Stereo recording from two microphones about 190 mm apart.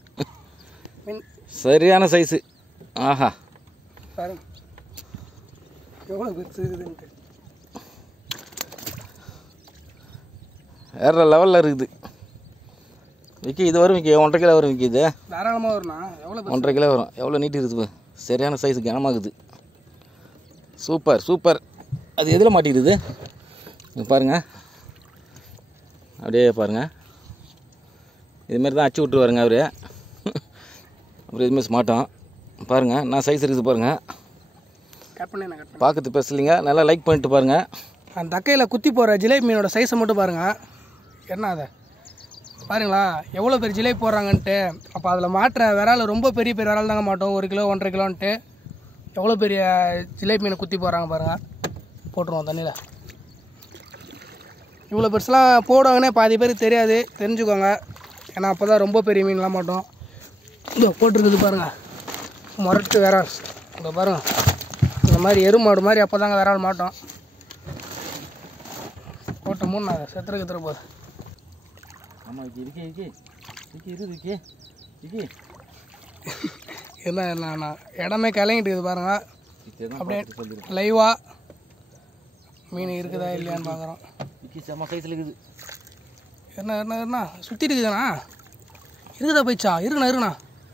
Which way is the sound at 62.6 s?
10° left (ahead or behind).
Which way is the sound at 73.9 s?
35° right (ahead or behind).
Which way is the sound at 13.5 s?
5° left (ahead or behind).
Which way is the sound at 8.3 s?
Centre (ahead or behind).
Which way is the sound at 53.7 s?
65° right (ahead or behind).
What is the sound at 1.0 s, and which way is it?
Speech, 5° right (ahead or behind).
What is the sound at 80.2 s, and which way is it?
Speech, 15° left (ahead or behind).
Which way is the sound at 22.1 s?
25° right (ahead or behind).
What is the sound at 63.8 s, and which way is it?
Speech, centre (ahead or behind).